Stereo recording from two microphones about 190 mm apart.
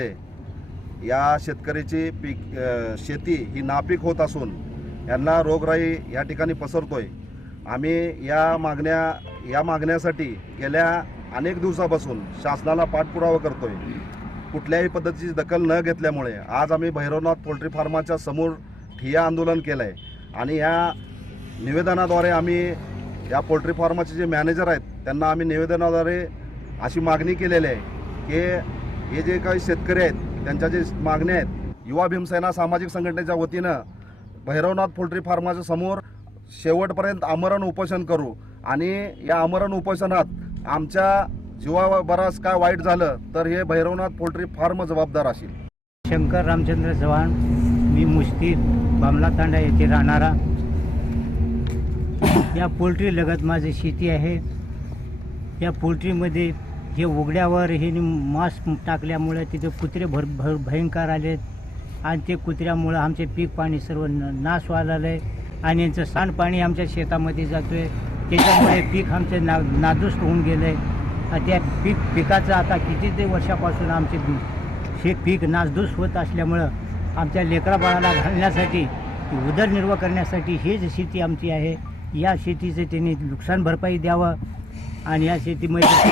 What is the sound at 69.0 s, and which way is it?
Speech, 5° right (ahead or behind).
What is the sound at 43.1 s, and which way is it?
Speech, 10° right (ahead or behind).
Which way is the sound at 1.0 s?
Centre (ahead or behind).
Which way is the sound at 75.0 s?
5° right (ahead or behind).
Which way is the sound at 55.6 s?
5° right (ahead or behind).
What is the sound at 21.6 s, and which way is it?
A man's voice, centre (ahead or behind).